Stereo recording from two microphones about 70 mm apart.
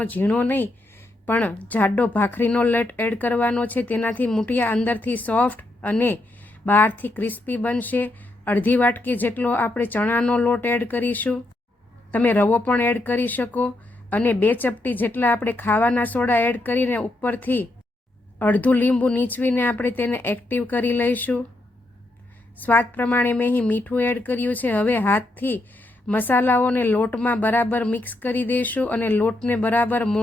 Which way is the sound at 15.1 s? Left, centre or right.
Left.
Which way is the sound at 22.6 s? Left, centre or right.
Left.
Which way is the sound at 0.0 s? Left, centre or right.
Left.